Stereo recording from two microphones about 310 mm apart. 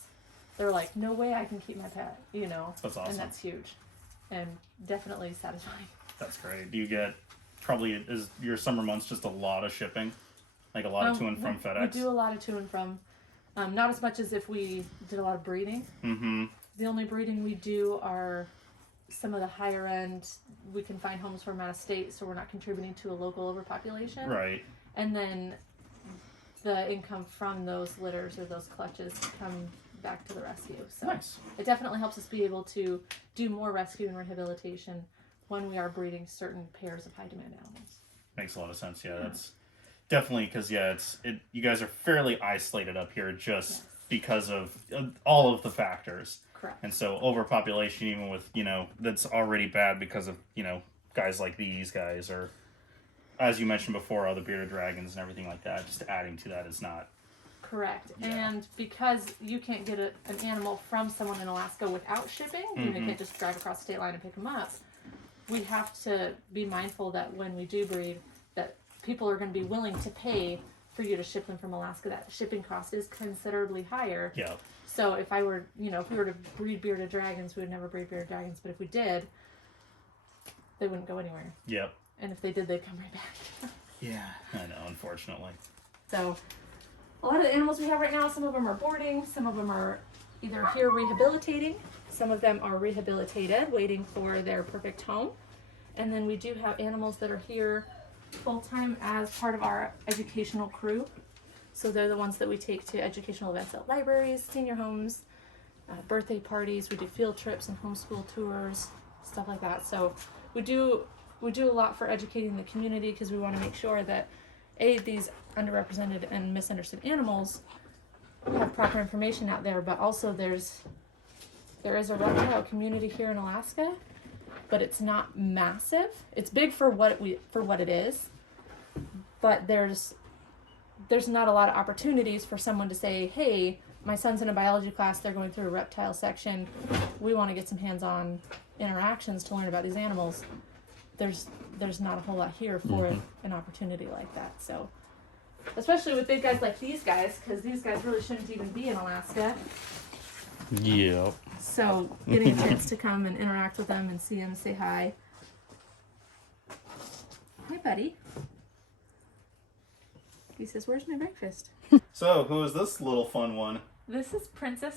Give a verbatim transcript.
they're like, no way I can keep my pet, you know? That's awesome. And that's huge. And definitely satisfying. That's great. Do you get, probably, is your summer months just a lot of shipping? Like a lot um, of to and from we, FedEx? We do a lot of to and from. Um, not as much as if we did a lot of breeding. Mm-hmm. The only breeding we do are some of the higher end, we can find homes from out of state, so we're not contributing to a local overpopulation. Right. And then the income from those litters or those clutches come back to the rescue. So nice. It definitely helps us be able to do more rescue and rehabilitation when we are breeding certain pairs of high demand animals. Makes a lot of sense. Yeah, yeah. That's definitely because yeah, it's it. You guys are fairly isolated up here just yes. because of uh, all of the factors. Correct. And so overpopulation, even with you know, that's already bad because of you know guys like these guys, or as you mentioned before, other bearded dragons and everything like that. Just adding to that is not. Correct. Yeah. And because you can't get a, an animal from someone in Alaska without shipping, mm-hmm. you can't just drive across the state line and pick them up, we have to be mindful that when we do breed, that people are going to be willing to pay for you to ship them from Alaska. That shipping cost is considerably higher. Yeah. So if I were, you know, if we were to breed bearded dragons, we would never breed bearded dragons, but if we did, they wouldn't go anywhere. Yep. And if they did, they'd come right back. Yeah, I know, unfortunately. So a lot of the animals we have right now, some of them are boarding, some of them are either here rehabilitating, some of them are rehabilitated, waiting for their perfect home. And then we do have animals that are here full-time as part of our educational crew. So they're the ones that we take to educational events at libraries, senior homes, uh, birthday parties. We do field trips and homeschool tours, stuff like that. So we do we do a lot for educating the community because we want to make sure that A, these underrepresented and misunderstood animals have proper information out there, but also there's there is a reptile community here in Alaska, but it's not massive. It's big for what we for what it is, but there's there's not a lot of opportunities for someone to say, hey, my son's in a biology class, they're going through a reptile section, we want to get some hands-on interactions to learn about these animals. There's there's not a whole lot here for mm-hmm. an opportunity like that. So, especially with big guys like these guys, because these guys really shouldn't even be in Alaska. Yeah. So, getting a chance to come and interact with them and see them, say hi. Hi, buddy. He says, where's my breakfast? So, who is this little fun one? This is Princess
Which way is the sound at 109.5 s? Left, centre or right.
Centre.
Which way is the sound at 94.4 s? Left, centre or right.
Centre.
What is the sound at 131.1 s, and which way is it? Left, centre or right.
Speech, centre.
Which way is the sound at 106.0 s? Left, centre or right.
Centre.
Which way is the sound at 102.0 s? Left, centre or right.
Left.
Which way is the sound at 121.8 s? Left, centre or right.
Centre.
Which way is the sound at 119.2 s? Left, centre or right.
Centre.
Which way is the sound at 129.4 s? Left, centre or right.
Centre.